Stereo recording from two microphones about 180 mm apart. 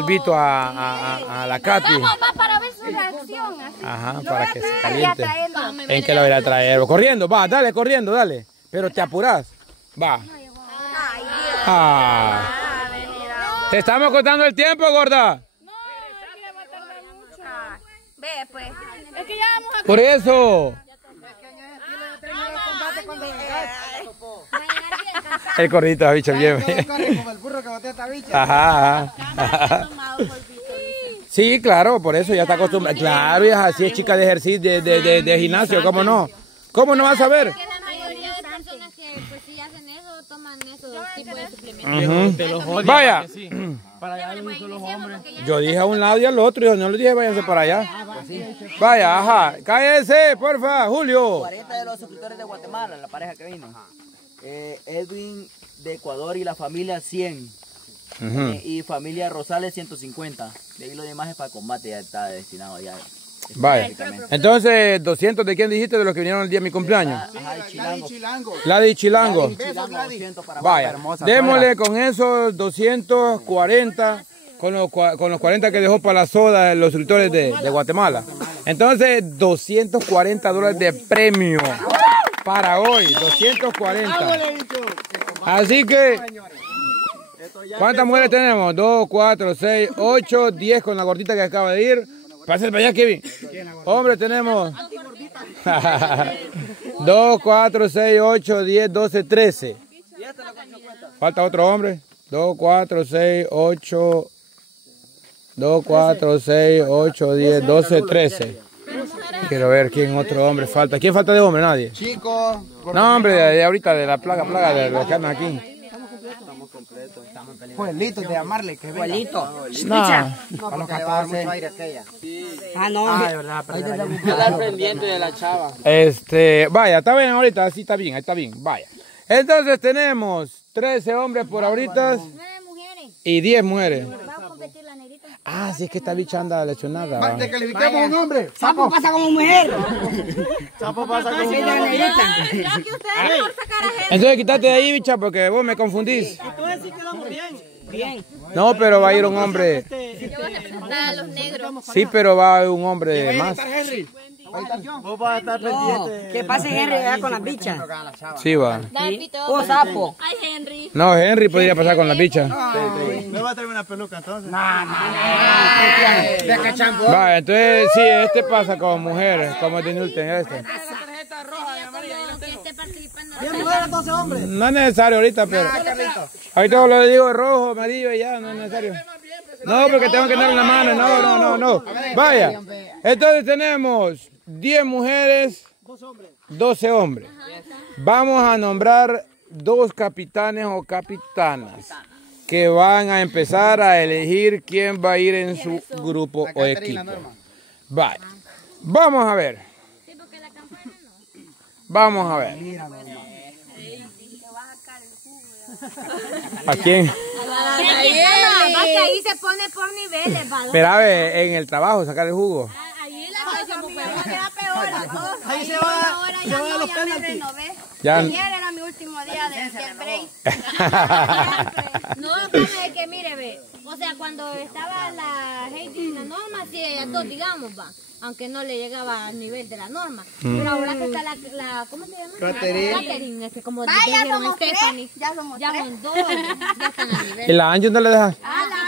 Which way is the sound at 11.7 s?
45° right (ahead or behind).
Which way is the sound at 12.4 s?
10° left (ahead or behind).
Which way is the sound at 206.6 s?
20° right (ahead or behind).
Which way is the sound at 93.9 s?
30° right (ahead or behind).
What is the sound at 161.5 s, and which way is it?
A man's voice, 55° right (ahead or behind).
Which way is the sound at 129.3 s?
15° right (ahead or behind).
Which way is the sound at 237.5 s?
20° right (ahead or behind).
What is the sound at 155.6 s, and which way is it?
Speech, 30° left (ahead or behind).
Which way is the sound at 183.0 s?
25° right (ahead or behind).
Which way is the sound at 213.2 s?
50° right (ahead or behind).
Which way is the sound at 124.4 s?
25° right (ahead or behind).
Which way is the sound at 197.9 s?
35° right (ahead or behind).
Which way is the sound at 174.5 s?
35° right (ahead or behind).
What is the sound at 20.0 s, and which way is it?
Speech, 30° right (ahead or behind).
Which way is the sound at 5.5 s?
20° right (ahead or behind).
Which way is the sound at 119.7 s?
5° left (ahead or behind).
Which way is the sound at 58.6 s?
5° left (ahead or behind).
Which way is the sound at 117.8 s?
15° right (ahead or behind).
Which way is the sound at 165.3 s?
55° left (ahead or behind).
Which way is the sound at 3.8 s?
15° right (ahead or behind).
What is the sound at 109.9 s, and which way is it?
Speech, 30° right (ahead or behind).